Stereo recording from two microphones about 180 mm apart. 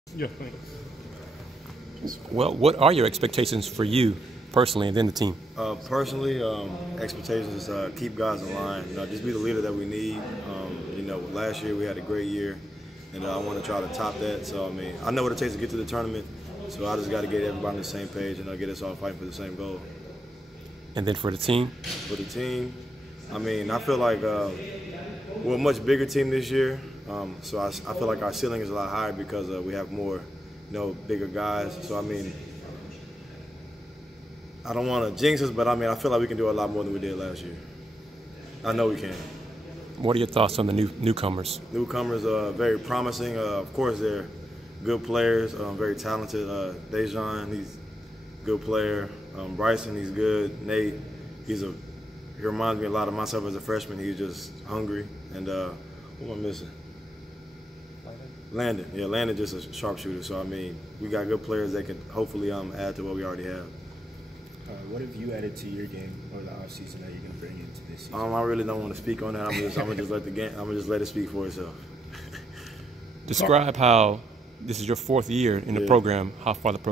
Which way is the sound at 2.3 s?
35° right (ahead or behind).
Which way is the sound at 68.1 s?
Centre (ahead or behind).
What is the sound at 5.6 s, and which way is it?
Speech, centre (ahead or behind).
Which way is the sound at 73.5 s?
40° right (ahead or behind).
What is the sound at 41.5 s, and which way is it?
Speech, centre (ahead or behind).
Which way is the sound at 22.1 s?
Centre (ahead or behind).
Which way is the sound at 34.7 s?
Centre (ahead or behind).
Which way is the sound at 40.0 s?
30° right (ahead or behind).